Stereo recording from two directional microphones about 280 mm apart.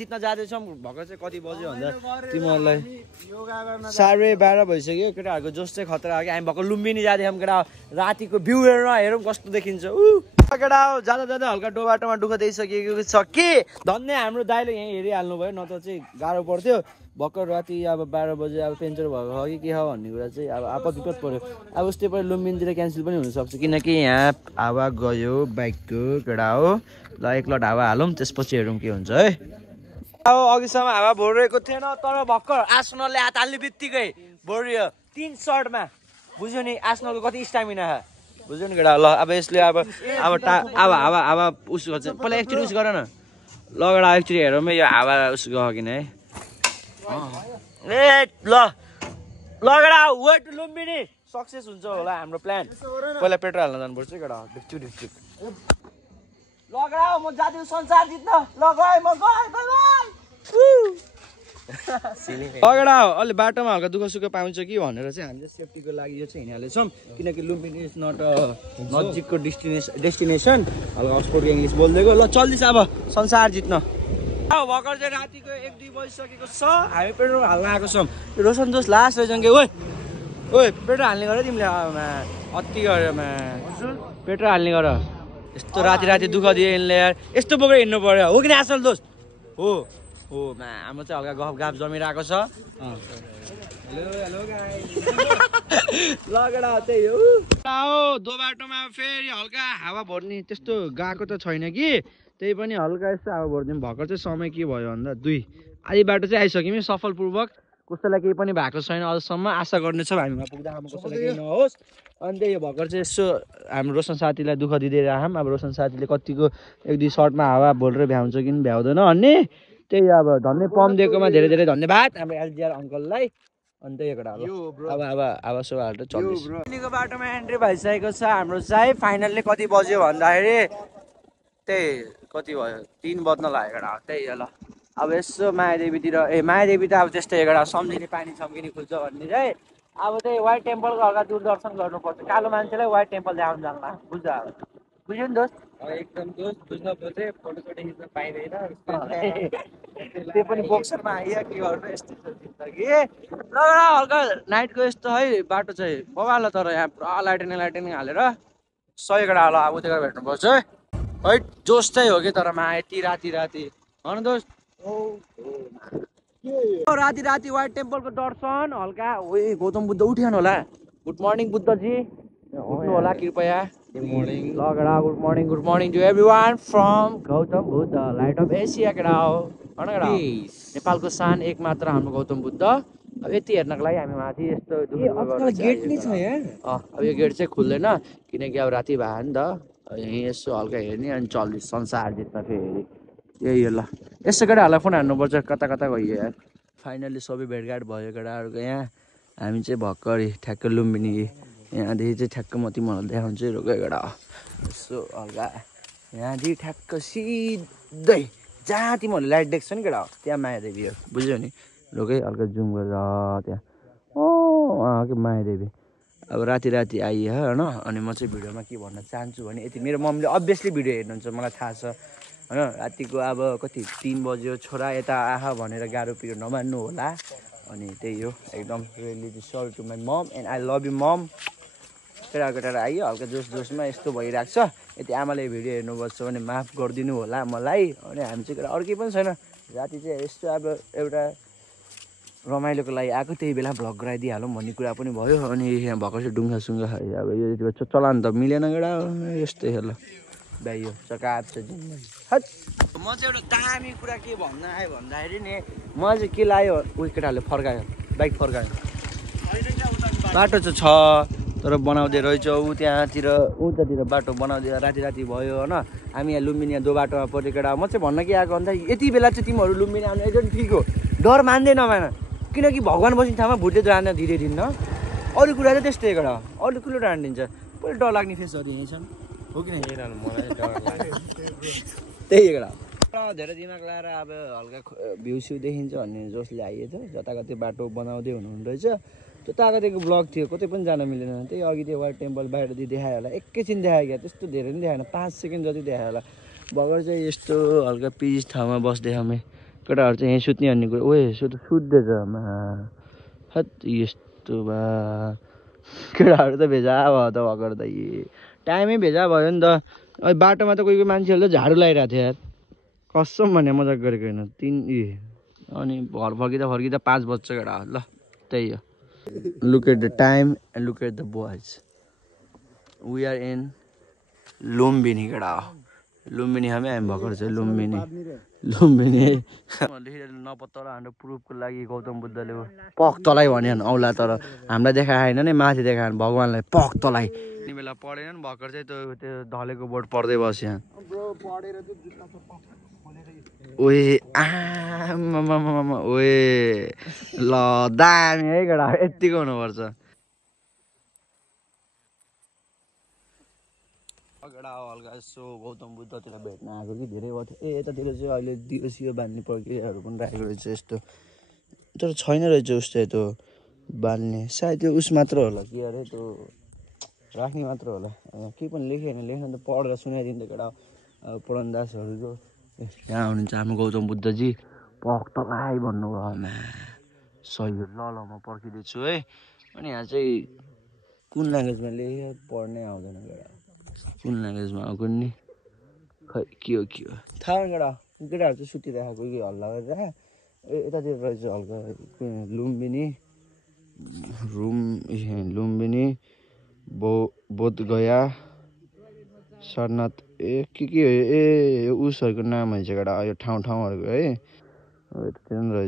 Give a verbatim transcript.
जित्न जाँदैछौँ भर्खर चाहिँ कति बज्यो भन्दा तिमीहरूलाई साढे बाह्र भइसक्यो केटाहरूको जोस चाहिँ खतरा हो कि हामी भर्खर लुम्बिनी जाँदैछौँ केटा रातिको भ्यू हेरेर हेरौँ कस्तो देखिन्छ ऊ केटा जाँदा जाँदा हल्का टोबाटोमा दुःख दिइसकेको छ कि धन्य हाम्रो दाइले यहीँ हेरिहाल्नु भयो न त चाहिँ गाह्रो पर्थ्यो भर्खर राति अब बाह्र बजे अब पेन्चर भएको हो कि के हो भन्ने कुरा चाहिँ अब आपत विपद पऱ्यो अब उस्तै पनि लुम्बिनीतिर क्यान्सल पनि हुनसक्छ किनकि यहाँ हावा गयो बाइकको केटा हो ल एकलट हावा हालौँ त्यसपछि हेरौँ के हुन्छ है अब अघिसम्म हावा भरिरहेको थिएन तर भर्खर आर्सेनलले हात हाल्ने बित्तिकै भरियो तीन सर्टमा बुझ्यो नि आर्सेनलको कति स्टामिना बुझ्यो नि केटा ल अब यसले अब अब टा अब हावा हावा उस गर्छ पहिला एकचोटि उस गर न ल केटा एकचोटि हेरौँ यो हावा उस गयो किन है ए ल ल केटा वेट लुम्बिनी सक्सेस हुन्छ होला हाम्रो प्लान पहिला पेट्रोल हाल्न जानुपर्छ केटा ढुक्चुक ढुक्चुक ल केटा म जादिउ संसार जित्न ल गए म गए बाइ बाइ केटा अलि बाटोमा हल्का दुःख सुख पाउँछ कि भनेर चाहिँ हामीले सेफ्टीको लागि यो चाहिँ हिँडिहालेछौँ किनकि लुम्बिनी इज नट नजिकको डेस्टिनेसन डेस्टिनेसन हल्का अस्पोर्टको इङ्ग्लिस बोलिदिएको ल चल्दैछ अब संसार जित्न अब भर्खर चाहिँ रातिको एक दुई बजिसकेको छ हामी पेट्रोल हाल्न आएको छौँ रोशन जोस लास्ट रहेछौँ कि ओइ ओइ पेट्रोल हाल्ने गर तिमीले अति गरेमा पेट्रोल हाल्ने गर यस्तो राति राति दुःख दियो यिनले यार यस्तो बोकेर हिँड्नु पर्यो हो कि आसल दोस्त हो हो मा हाम्रो चाहिँ हल्का गफ गाफ जमिरहेको छ हेलो हेलो लगेर त्यही हो दो बाटोमा फेरि हल्का हावा भर्ने त्यस्तो गएको त छैन कि त्यही पनि हल्का यस्तो हावा भरिदिउँ भर्खर चाहिँ समय के भयो भन्दा दुई आधी बाटो चाहिँ आइसक्यौँ सफलपूर्वक कसैलाई केही पनि भएको छैन अझसम्म आशा गर्नेछौँ हामीमा पुग्दा कसैलाई केही नहोस् अनि त्यही भर्खर चाहिँ यसो हाम्रो रोशन साथीलाई दुःख दिँदै राखौँ अब रोशन साथीले कतिको एक दुई सर्टमा हावा भरेर भ्याउँछ कि भ्याउँदैन भन्ने त्यही अब धन्य पम्प दिएकोमा धेरै धेरै धन्यवाद हाम्रो एलजिआर अङ्कललाई अनि त्यही एउटा अब अब अब अब सो हालेर चल्दैछ बाटोमा एन्ट्री भइसकेको छ हाम्रो चाहिँ फाइनल्ली कति बज्यो भन्दाखेरि त्यही कति भयो तिन बज्न लाग्यो एउटा त्यही ल अब यसो मायादेवीतिर ए मायादेवी त अब त्यस्तै एउटा सम्झिने पानी छम्किने खुल्छ भन्ने चाहिँ अब त्यही व्हाइट टेम्पलको हल्का दूरदर्शन गर्नुपर्छ कालो मान्छेलाई व्हाइट टेम्पल देखाउनु जान्ला बुझ्छ अब बुझ्यो नि दोस्त एकदम दोस्त बुझ्न खोजे फोटोसोटो खिच्न पाइँदैन त्यो पनि बक्सरमा आइया के गर्नु यस्तो कि ल हल्का नाइटको यस्तो है बाटो चाहिँ बबाल तर यहाँ पुरा लाइटिङ लाइटिङ हालेर सय गडा होला अब उतिर भेट्नुपर्छ है है जोस चाहिँ हो कि तर मा यति राति राति हो न दोस्त राति राति व्हाइट टेम्पलको दर्शन हल्का ओए गौतम बुद्ध उठ्यान होला गुड मर्निङ बुद्धजी उठ्नु होला कृपया गुड मर्निङ ल केटा good morning good morning to everyone from Gautam Buddha light of Asia केटा हो केटा नेपालको सान एक मात्र हाम्रो गौतम बुद्ध अब यति हेर्नको लागि हामी माथि यस्तो गेट नै छ यहाँ अब यो गेट चाहिँ खुल्दैन किनकि अब राति भयो नि त यहीँ यसो हल्का हेर्ने अनि चल्दैछ संसार जित्न फेरि यही ल यसो केटाहरूलाई फोन हान्नुपर्छ कता कता गयो यार फाइनल्ली सबै भेटघाट भयो केटाहरूको यहाँ हामी चाहिँ भर्खरै ठ्याक्क लुम्बिनी यहाँदेखि चाहिँ ठ्याक्क म तिमीहरूलाई देखाउँछु रोकै केटा यसो हल्का यहाँदेखि ठ्याक्क सिधै जहाँ तिमीहरूले लाइट देख्छ नि केटा त्यहाँ मायादेवी हो बुझ्यौ नि रोकै हल्का जुम गरेर त्यहाँ ओ के मायादेवी अब राति राति आइयो होइन अनि म चाहिँ भिडियोमा के भन्न चाहन्छु भने यति मेरो मम्मीले अभियसली भिडियो हेर्नुहुन्छ मलाई थाहा छ हैन रातिको अब कति तीन बज्यो छोरा यता आहा भनेर गाह्रो पिरो नमान्नु होला अनि त्यही हो एकदम रियली सरी टु माई मम एन्ड आई लभ यु मम केटाकेटाहरू आइयो हल्का जोस जोसमा यस्तो भइरहेको छ यति आमाले भिडियो हेर्नुपर्छ भने माफ गरिदिनु होला मलाई अनि हामी चाहिँ अर्कै पनि छैन राति चाहिँ यस्तो अब एउटा रमाइलोको लागि आएको त्यही बेला भ्लग गराइदिइहालौँ भन्ने कुरा पनि भयो अनि यहाँ भएको चाहिँ ढुङ्गा सुङ्गा अब यो चलान त मिलेन केटा यस्तै होला दाइ यो चकाप छ जिन्दगी हट म चाहिँ एउटा दामी कुरा के भन्न आयो भन्दाखेरि नि म चाहिँ के लाग्यो उयो केटाहरूले फर्कायो बाइक फर्कायो बाटो चाहिँ छ तर बनाउँदै रहेछ ऊ त्यहाँतिर उतातिर बाटो बनाउँदै राति राति भयो होइन हामी यहाँ लुम्बिनी दो बाटोमा पऱ्यो केटा म चाहिँ भन्न के आएको भन्दा यति बेला चाहिँ तिमीहरू लुम्बिनी आउनु एकदम ठिक हो डर मान्दैन भएन किनकि भगवान् बस्ने ठाउँमा भुट्दै जान धीरे दिन्न अरू कुरा चाहिँ त्यस्तै केटा अरू कुरो रानिदिन्छ पहिला डर लाग्ने फेसहरू यहाँ छन् हो कि त्यही केटा धेरै दिमाग लगाएर अब हल्का भ्यू स्यू देखिन्छ भन्ने जसले आइएछ जता कतै बाटो बनाउँदै हुनुहुँदो रहेछ जताकतिको ब्लग थियो कतै पनि जान मिलेन त्यही अघि त्यो वाइट टेम्पल बाहिरदेखि देखायो होला एकैछिन देखायो क्या त्यस्तो धेरै पनि देखाएन पाँच सेकेन्ड जति देखायो होला भर्खर चाहिँ यस्तो हल्का पिस ठाउँमा बस्दै हामी केटाहरू चाहिँ यहीँ सुत्ने भन्ने कुरो ओए सुत सुत्दैछ हत यस्तो भा केटाहरू त भेजा भयो त भर्खर त ए टाइमै भेजा भयो नि त अहिले बाटोमा त कोही कोही मान्छेहरूले त झाडु लगाइरहेको थियो यार कसम भने मजाक गरेको होइन तिन ए अनि घर फर्किँदा फर्किँदा पाँच बज्छ केटा ल त्यही हो look at the time and look at the boys we are in Lumbini केटा लुम्बिनी हामी हामी भर्खर चाहिँ लुम्बिनी लुम्बिनी नपत्ता हाम्रो प्रुफको लागि गौतम बुद्धले पक तलाई भन्यो औला तर हामीलाई देखाएन नि माथि देखाएन भगवान्लाई पक तलाई यति बेला पढेन नि भर्खर चाहिँ त्यो त्यो ढलेको बोर्ड पढ्दै बस्यो ओए आमा ओए ल दामी है केटा यतिको हुनुपर्छ केटा हल्का यसो गौतम बुद्धतिर भेट्न आएको कि धेरै भयो ए यतातिर चाहिँ अहिले दिवसीय बाल्ने प्रक्रियाहरू पनि राखेको रहेछ यस्तो तर छैन रहेछ उस्तो त्यो बाल्ने सायद त्यो उस मात्र होला कि अरे त्यो राख्ने मात्र होला केही पनि लेखेन लेख्न त पढेर सुनाइदिन्छ केटा पुरनदासहरूको यहाँ हुनुहुन्छ हाम्रो गौतम बुद्धजी पक तलाई भन्नुभयो आमा सही हो ल ल म पर्खिँदैछु है अनि यहाँ चाहिँ कुन ल्याङ्ग्वेजमा लेख्यो पढ्नै आउँदैन केटा कुन ल्याङ्ग्वेजमा आएको नि खै के हो के हो थाहा केटा केटाहरू चाहिँ सुतिरहेको कि हल्ला गरेर यतातिर रहेछ हल्का लुम्बिनी रुम लुम्बिनी बो बोधगया सरनाथ ए के के हो ए उसहरूको नाम हुन्छ केटा यो ठाउँ ठाउँहरूको है यतातिर पनि रहेछ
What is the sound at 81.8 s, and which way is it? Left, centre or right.
A man's voice, centre.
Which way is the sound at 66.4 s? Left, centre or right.
Right.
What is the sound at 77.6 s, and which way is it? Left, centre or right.
A man's voice, centre.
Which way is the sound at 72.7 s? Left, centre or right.
Centre.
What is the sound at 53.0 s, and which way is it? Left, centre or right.
A man's voice, centre.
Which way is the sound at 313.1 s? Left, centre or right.
Centre.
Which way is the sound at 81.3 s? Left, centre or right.
Centre.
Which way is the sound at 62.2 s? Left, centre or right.
Centre.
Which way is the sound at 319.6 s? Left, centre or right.
Centre.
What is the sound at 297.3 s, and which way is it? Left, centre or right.
Speech, centre.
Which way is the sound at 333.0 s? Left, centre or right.
Centre.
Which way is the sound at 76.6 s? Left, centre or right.
Right.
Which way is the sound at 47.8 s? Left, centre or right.
Centre.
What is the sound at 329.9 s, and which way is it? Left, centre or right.
Speech, centre.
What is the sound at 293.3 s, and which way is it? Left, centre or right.
Speech, centre.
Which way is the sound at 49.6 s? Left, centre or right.
Centre.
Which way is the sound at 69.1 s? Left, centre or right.
Centre.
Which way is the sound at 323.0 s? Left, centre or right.
Centre.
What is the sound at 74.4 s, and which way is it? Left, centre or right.
A man's voice, centre.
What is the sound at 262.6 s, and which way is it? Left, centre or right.
Speech, centre.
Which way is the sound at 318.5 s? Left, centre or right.
Centre.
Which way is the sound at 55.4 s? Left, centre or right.
Centre.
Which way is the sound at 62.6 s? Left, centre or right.
Centre.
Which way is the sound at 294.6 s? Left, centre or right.
Right.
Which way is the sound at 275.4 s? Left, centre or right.
Centre.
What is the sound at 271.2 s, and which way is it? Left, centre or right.
Speech, centre.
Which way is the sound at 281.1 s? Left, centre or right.
Right.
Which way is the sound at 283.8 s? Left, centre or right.
Right.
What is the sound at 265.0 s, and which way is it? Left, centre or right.
Speech, centre.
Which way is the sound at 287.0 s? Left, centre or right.
Right.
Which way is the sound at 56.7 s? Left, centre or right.
Centre.